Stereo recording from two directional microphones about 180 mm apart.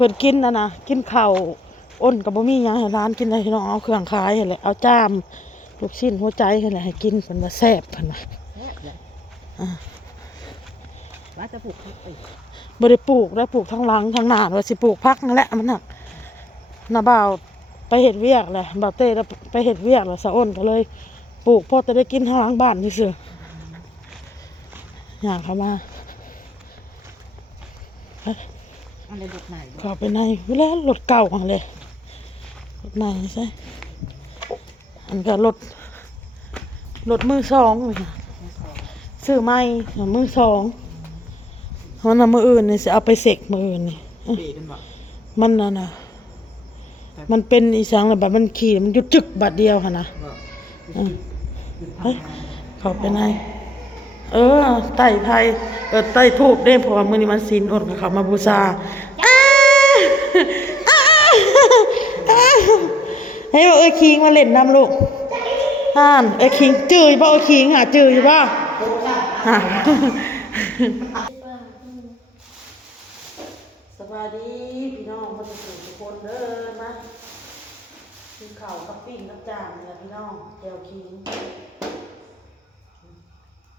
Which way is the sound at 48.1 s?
45° left (ahead or behind).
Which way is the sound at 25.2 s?
35° left (ahead or behind).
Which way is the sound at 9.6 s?
25° left (ahead or behind).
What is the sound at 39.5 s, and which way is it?
Speech, 30° left (ahead or behind).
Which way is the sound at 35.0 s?
25° left (ahead or behind).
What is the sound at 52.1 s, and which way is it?
A woman's voice, 35° left (ahead or behind).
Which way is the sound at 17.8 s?
35° left (ahead or behind).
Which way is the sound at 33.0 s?
30° left (ahead or behind).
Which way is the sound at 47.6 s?
25° left (ahead or behind).